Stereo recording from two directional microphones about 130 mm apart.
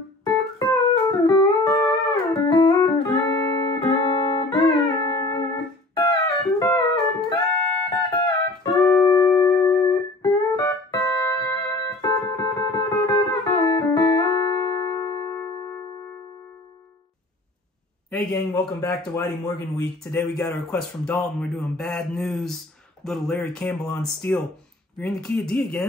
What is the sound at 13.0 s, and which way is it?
Music, 35° left (ahead or behind).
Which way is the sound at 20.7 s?
5° left (ahead or behind).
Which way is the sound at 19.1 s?
20° left (ahead or behind).